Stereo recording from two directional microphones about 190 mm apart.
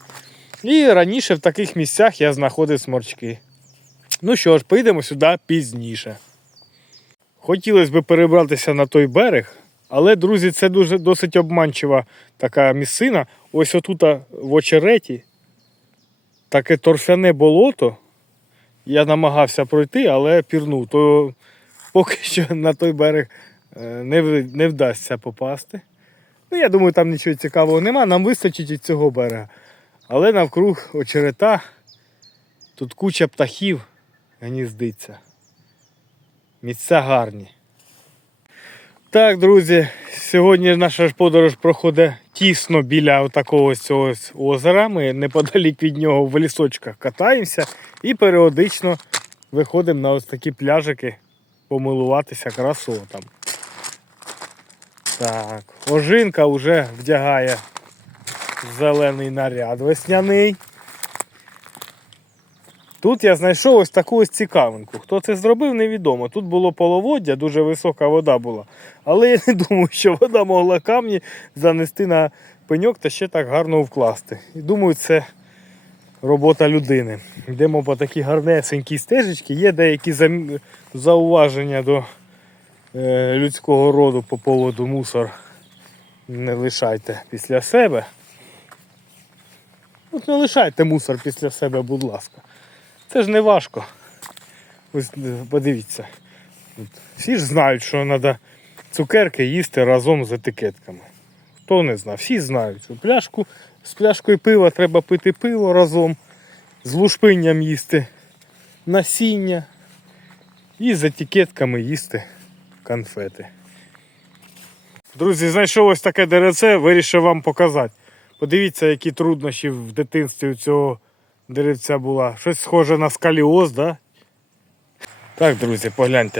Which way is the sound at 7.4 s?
Centre (ahead or behind).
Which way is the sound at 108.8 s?
25° left (ahead or behind).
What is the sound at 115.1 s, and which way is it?
Speech, centre (ahead or behind).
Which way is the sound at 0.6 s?
Centre (ahead or behind).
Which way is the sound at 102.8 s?
25° left (ahead or behind).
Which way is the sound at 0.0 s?
5° left (ahead or behind).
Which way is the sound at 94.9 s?
15° left (ahead or behind).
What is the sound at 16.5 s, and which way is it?
Speech, 5° left (ahead or behind).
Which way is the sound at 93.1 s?
Centre (ahead or behind).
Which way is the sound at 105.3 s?
15° left (ahead or behind).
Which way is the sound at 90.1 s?
20° left (ahead or behind).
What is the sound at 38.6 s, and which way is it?
Speech, 10° left (ahead or behind).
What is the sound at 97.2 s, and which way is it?
Speech, 15° left (ahead or behind).